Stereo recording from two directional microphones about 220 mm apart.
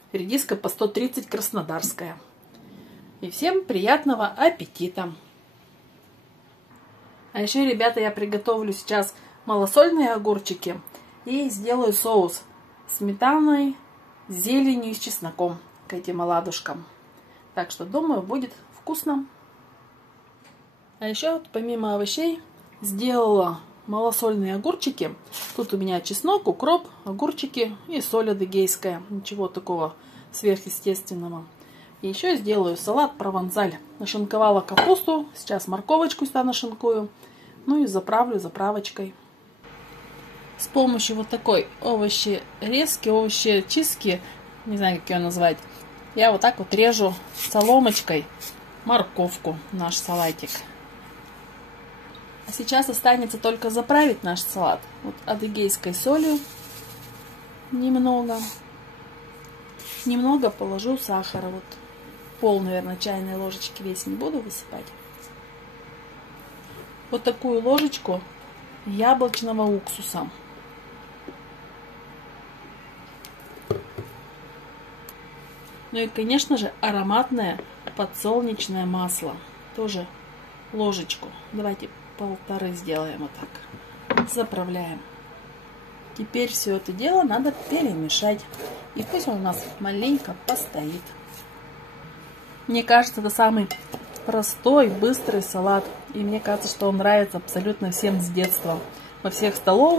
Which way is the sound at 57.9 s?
30° left (ahead or behind).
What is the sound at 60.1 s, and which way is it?
Speech, 30° left (ahead or behind).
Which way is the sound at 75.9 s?
30° left (ahead or behind).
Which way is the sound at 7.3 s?
5° left (ahead or behind).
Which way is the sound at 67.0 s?
30° left (ahead or behind).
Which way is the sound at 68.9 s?
25° left (ahead or behind).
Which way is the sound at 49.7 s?
25° left (ahead or behind).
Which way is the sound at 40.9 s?
30° left (ahead or behind).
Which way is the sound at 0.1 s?
5° right (ahead or behind).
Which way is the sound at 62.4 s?
25° left (ahead or behind).